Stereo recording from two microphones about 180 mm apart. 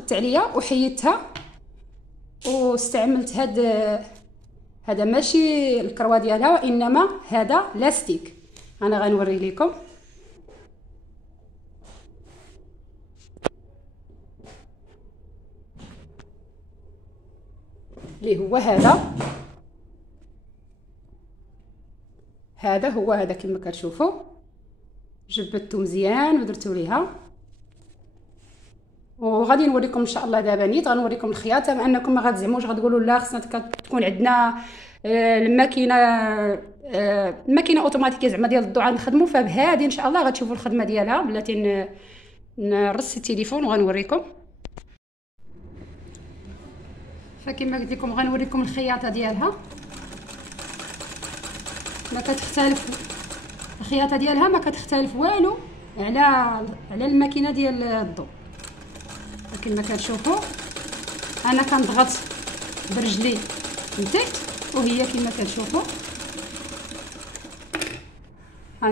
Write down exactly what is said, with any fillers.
عليا وحيدتها واستعملت هذا هذا ماشي الكروه ديالها وانما هذا لاستيك. انا غنوري لكم. اللي هو هذا هذا هو هذا كما كتشوفوا جبدته مزيان ودرتو ليها. وغادي نوريكم ان شاء الله دابا نيت غنوريكم الخياطه، مع انكم ما غتزعموش غتقولوا لا خصنا تكون عندنا الماكينه الماكينه اوتوماتيكيه زعما ديال الضوء نخدموا. فبهذه ان شاء الله غتشوفوا الخدمه ديالها. بلاتي نرص التليفون وغنوريكم. فكما قلت لكم غنوريكم الخياطه ديالها. ما كتختلف الخياطه ديالها ما كتختلف والو على على الماكينه ديال الضوء. كما كتشوفوا انا كنضغط برجلي من تحت وهي كما كتشوفوا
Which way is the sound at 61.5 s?
40° left (ahead or behind).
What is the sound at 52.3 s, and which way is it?
A woman's voice, 40° left (ahead or behind).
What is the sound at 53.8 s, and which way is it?
A woman's voice, 40° left (ahead or behind).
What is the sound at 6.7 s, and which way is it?
Speech, 25° left (ahead or behind).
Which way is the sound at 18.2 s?
35° left (ahead or behind).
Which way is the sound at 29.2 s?
25° left (ahead or behind).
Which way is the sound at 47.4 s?
45° left (ahead or behind).